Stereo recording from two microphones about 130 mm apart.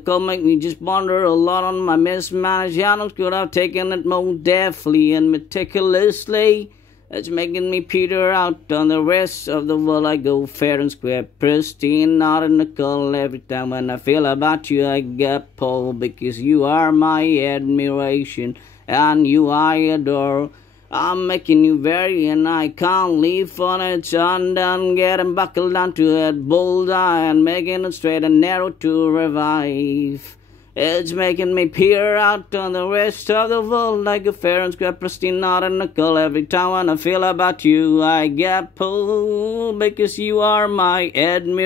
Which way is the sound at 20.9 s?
20° left (ahead or behind).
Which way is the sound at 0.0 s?
20° left (ahead or behind).